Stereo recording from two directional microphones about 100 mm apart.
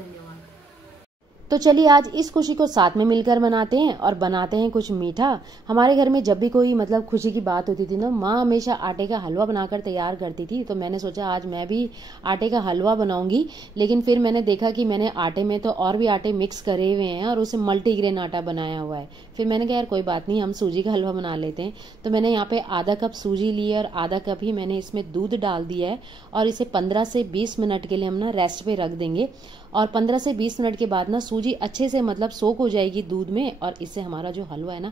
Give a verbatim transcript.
तो चलिए आज इस खुशी को साथ में मिलकर मनाते हैं और बनाते हैं कुछ मीठा। हमारे घर में जब भी कोई मतलब खुशी की बात होती थी ना, माँ हमेशा आटे का हलवा बनाकर तैयार करती थी। तो मैंने सोचा आज मैं भी आटे का हलवा बनाऊंगी, लेकिन फिर मैंने देखा कि मैंने आटे में तो और भी आटे मिक्स करे हुए हैं और उसे मल्टीग्रेन आटा बनाया हुआ है। फिर मैंने कहा यार कोई बात नहीं, हम सूजी का हलवा बना लेते हैं। तो मैंने यहाँ पे आधा कप सूजी ली है और आधा कप ही मैंने इसमें दूध डाल दिया है और इसे पंद्रह से बीस मिनट के लिए हम ना रेस्ट पे रख देंगे। और पंद्रह से बीस मिनट के बाद ना सूजी अच्छे से मतलब सोक हो जाएगी दूध में और इससे हमारा जो हलवा है ना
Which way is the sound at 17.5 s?
45° right (ahead or behind).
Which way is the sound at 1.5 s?
40° right (ahead or behind).